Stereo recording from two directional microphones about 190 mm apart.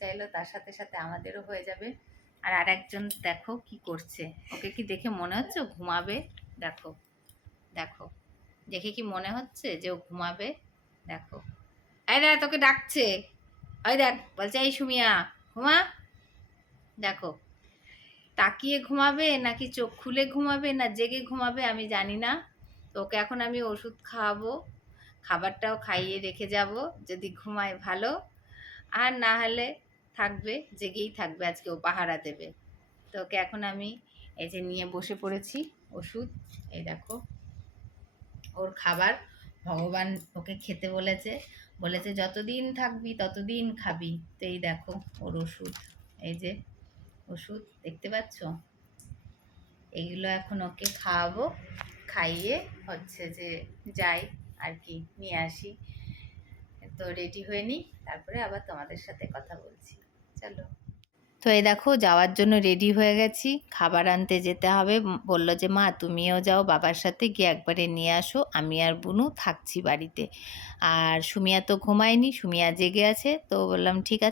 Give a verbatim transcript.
লাইফস্টাইলও তার সাথে সাথে আমাদেরও হয়ে যাবে। আর আর একজন দেখো কি করছে, ওকে কি দেখে মনে হচ্ছে ঘুমাবে? দেখো দেখো দেখে কি মনে হচ্ছে যে ও ঘুমাবে? দেখো এই দেখ তোকে ডাকছে, ওই দেখ বলছে এই সুমিয়া ঘুমা। দেখো তাকিয়ে ঘুমাবে নাকি চোখ খুলে ঘুমাবে না জেগে ঘুমাবে আমি জানি না। তো ওকে এখন আমি ওষুধ খাওয়াবো, খাবারটাও খাইয়ে রেখে যাব, যদি ঘুমায় ভালো আর না হলে থাকবে জেগেই থাকবে, আজকে ও পাহারা দেবে। তো ওকে এখন আমি এই যে নিয়ে বসে পড়েছি ওষুধ, এই দেখো ওর খাবার ভগবান ওকে খেতে বলেছে, বলেছে যতদিন থাকবি ততদিন খাবি। তো এই দেখো ওর ওষুধ, এই যে ওষুধ দেখতে পাচ্ছ, এইগুলো এখন ওকে খাওয়াবো, খাইয়ে হচ্ছে যে যাই আর কি নিয়ে আসি। তো রেডি হয়ে নিই, তারপরে আবার তোমাদের সাথে কথা বলছি, চলো। তো এই দেখো যাওয়ার জন্য রেডি হয়ে গেছি, খাবার আনতে যেতে হবে। বললো যে মা তুমিও যাও বাবার সাথে, গিয়ে একবারে নিয়ে আসো, আমি আর বুনু থাকছি বাড়িতে। আর সুমিয়া তো ঘুমায়নি, সুমিয়া জেগে আছে। তো বললাম ঠিক আছে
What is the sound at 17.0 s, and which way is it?
Speech, 5° left (ahead or behind).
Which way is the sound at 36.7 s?
30° right (ahead or behind).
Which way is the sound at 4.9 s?
10° left (ahead or behind).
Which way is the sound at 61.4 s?
45° left (ahead or behind).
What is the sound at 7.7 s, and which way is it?
Speech, centre (ahead or behind).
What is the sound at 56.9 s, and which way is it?
A woman's voice, 20° right (ahead or behind).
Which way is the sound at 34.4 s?
10° right (ahead or behind).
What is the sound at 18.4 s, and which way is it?
Speech, 5° left (ahead or behind).